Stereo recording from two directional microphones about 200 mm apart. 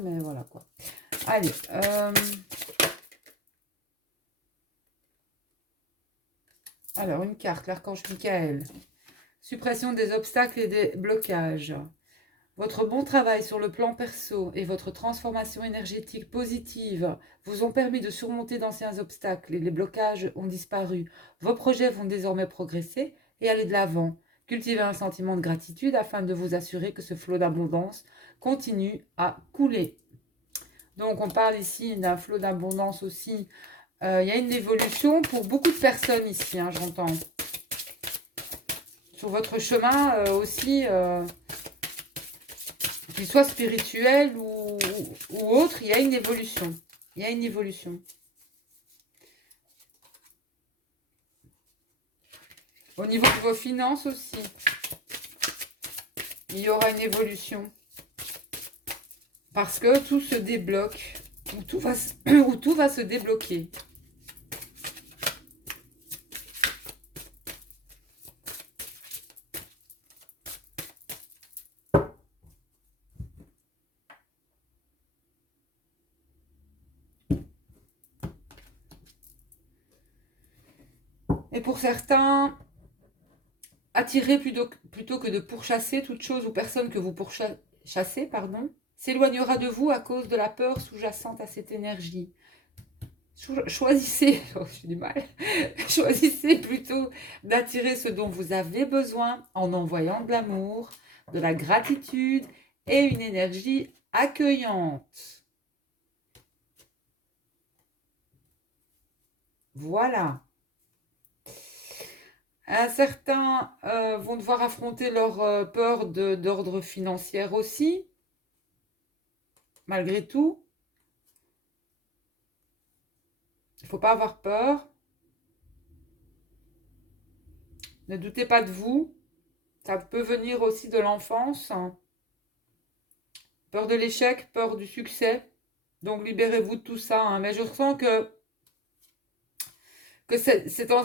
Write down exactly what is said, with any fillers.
Mais voilà quoi. Allez. Euh... Alors, une carte, l'archange Michael. Suppression des obstacles et des blocages. Votre bon travail sur le plan perso et votre transformation énergétique positive vous ont permis de surmonter d'anciens obstacles et les blocages ont disparu. Vos projets vont désormais progresser et aller de l'avant. Cultivez un sentiment de gratitude afin de vous assurer que ce flot d'abondance continue à couler. Donc on parle ici d'un flot d'abondance aussi. Euh, il y a une évolution pour beaucoup de personnes ici, hein, j'entends. Sur votre chemin euh, aussi... Euh, qu'il soit spirituel ou, ou, ou autre, il y a une évolution. Il y a une évolution. Au niveau de vos finances aussi, il y aura une évolution. Parce que tout se débloque, ou tout va, ou tout va se débloquer. Et pour certains, attirer plutôt, plutôt que de pourchasser toute chose ou personne que vous pourchassez, pardon, s'éloignera de vous à cause de la peur sous-jacente à cette énergie. Choisissez, oh, j'ai du mal, choisissez plutôt d'attirer ce dont vous avez besoin en envoyant de l'amour, de la gratitude et une énergie accueillante. Voilà. Certains euh, vont devoir affronter leur euh, peur d'ordre financier aussi, malgré tout. Il ne faut pas avoir peur. Ne doutez pas de vous. Ça peut venir aussi de l'enfance. Peur de l'échec, peur du succès. Donc libérez-vous de tout ça. Hein. Mais je ressens que, que c'est en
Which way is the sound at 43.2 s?
50° right (ahead or behind).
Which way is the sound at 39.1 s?
50° right (ahead or behind).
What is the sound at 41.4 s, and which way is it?
Shuffling cards, 35° right (ahead or behind).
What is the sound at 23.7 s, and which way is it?
Speech, 50° right (ahead or behind).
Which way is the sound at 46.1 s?
55° right (ahead or behind).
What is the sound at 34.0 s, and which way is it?
Speech, 50° right (ahead or behind).